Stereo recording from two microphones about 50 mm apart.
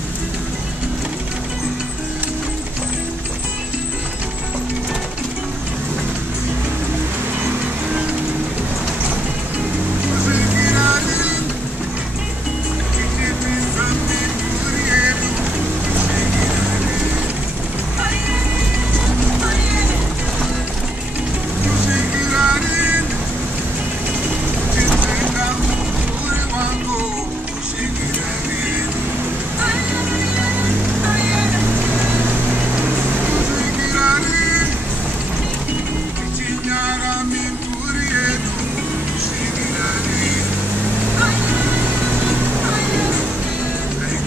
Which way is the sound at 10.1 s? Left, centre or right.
Right.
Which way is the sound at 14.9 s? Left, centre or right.
Right.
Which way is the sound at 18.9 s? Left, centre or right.
Centre.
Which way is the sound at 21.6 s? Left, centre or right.
Right.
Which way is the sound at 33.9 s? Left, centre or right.
Right.